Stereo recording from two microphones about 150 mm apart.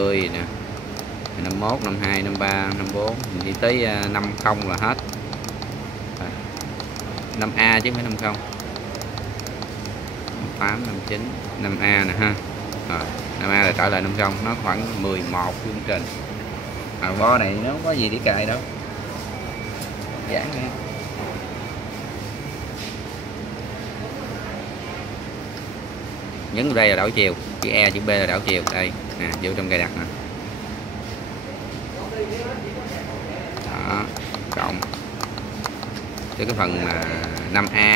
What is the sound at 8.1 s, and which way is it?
Speech, 20° left (ahead or behind).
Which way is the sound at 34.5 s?
15° left (ahead or behind).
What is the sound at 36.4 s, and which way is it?
Speech, 30° left (ahead or behind).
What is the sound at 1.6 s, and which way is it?
Speech, 20° left (ahead or behind).